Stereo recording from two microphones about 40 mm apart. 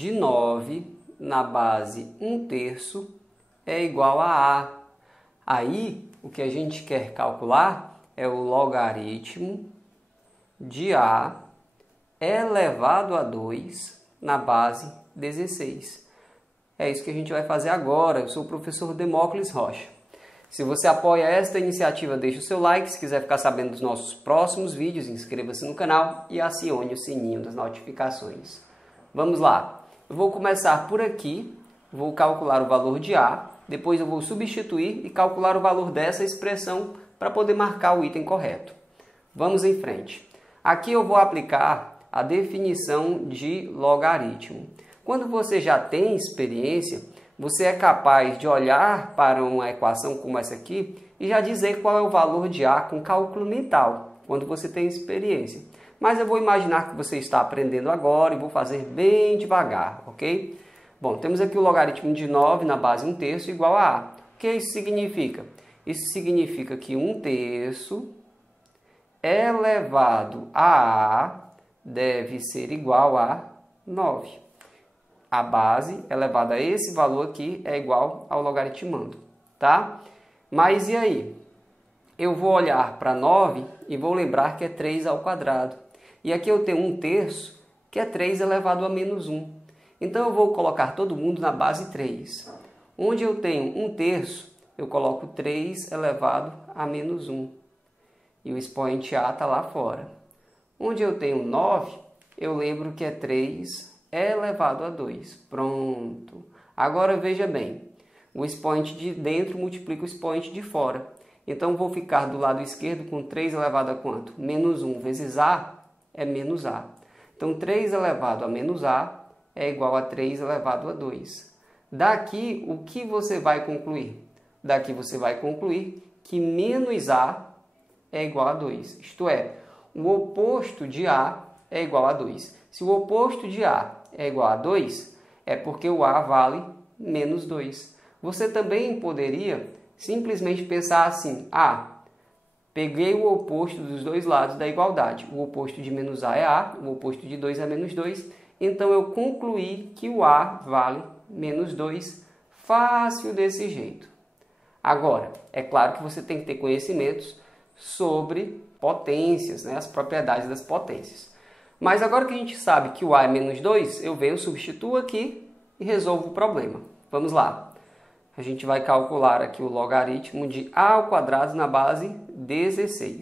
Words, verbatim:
de nove na base um terço é igual a A. Aí, o que a gente quer calcular é o logaritmo de A elevado a dois na base dezesseis. É isso que a gente vai fazer agora. Eu sou o professor Demócles Rocha. Se você apoia esta iniciativa, deixe o seu like. Se quiser ficar sabendo dos nossos próximos vídeos, inscreva-se no canal e acione o sininho das notificações. Vamos lá. Eu vou começar por aqui, vou calcular o valor de A, depois eu vou substituir e calcular o valor dessa expressão para poder marcar o item correto. Vamos em frente. Aqui eu vou aplicar a definição de logaritmo. Quando você já tem experiência, você é capaz de olhar para uma equação como essa aqui e já dizer qual é o valor de A com cálculo mental, quando você tem experiência. Mas eu vou imaginar que você está aprendendo agora e vou fazer bem devagar, ok? Bom, temos aqui o logaritmo de nove na base um terço igual a A. O que isso significa? Isso significa que um terço elevado a A deve ser igual a nove. A base elevada a esse valor aqui é igual ao logaritmando, tá? Mas e aí? Eu vou olhar para nove e vou lembrar que é três ao quadrado. E aqui eu tenho um terço, que é três elevado a menos um. Então eu vou colocar todo mundo na base três. Onde eu tenho um terço, eu coloco três elevado a menos um. E o expoente A está lá fora. Onde eu tenho nove, eu lembro que é três elevado a dois. Pronto. Agora veja bem. O expoente de dentro multiplica o expoente de fora. Então vou ficar do lado esquerdo com três elevado a quanto? Menos um vezes A é menos A. Então três elevado a menos A é igual a três elevado a dois. Daqui, o que você vai concluir? Daqui você vai concluir que menos A é igual a dois. Isto é, o oposto de A é igual a dois. Se o oposto de A é igual a dois, é porque o A vale menos dois. Você também poderia simplesmente pensar assim: ah, peguei o oposto dos dois lados da igualdade. O oposto de menos A é A, o oposto de dois é menos dois. Então eu concluí que o A vale menos dois. Fácil desse jeito. Agora, é claro que você tem que ter conhecimentos sobre potências, né? As propriedades das potências. Mas agora que a gente sabe que o A é menos dois, eu venho, substituo aqui e resolvo o problema. Vamos lá. A gente vai calcular aqui o logaritmo de A ao quadrado na base dezesseis.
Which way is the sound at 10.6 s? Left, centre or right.
Centre.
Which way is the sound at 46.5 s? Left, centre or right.
Centre.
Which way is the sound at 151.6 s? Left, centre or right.
Centre.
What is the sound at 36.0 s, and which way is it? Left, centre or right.
A man's voice, centre.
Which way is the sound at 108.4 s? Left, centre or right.
Centre.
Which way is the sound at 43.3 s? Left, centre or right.
Centre.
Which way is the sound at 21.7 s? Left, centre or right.
Centre.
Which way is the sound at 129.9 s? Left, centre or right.
Centre.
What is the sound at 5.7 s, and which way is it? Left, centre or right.
Speech, centre.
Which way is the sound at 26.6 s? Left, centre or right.
Centre.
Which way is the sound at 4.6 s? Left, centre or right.
Centre.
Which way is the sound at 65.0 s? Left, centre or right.
Centre.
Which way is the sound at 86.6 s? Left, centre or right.
Centre.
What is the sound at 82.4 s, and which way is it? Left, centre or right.
Speech, centre.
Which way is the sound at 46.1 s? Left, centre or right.
Right.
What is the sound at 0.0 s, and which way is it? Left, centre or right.
Speech, centre.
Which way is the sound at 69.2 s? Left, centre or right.
Centre.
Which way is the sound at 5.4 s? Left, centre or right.
Centre.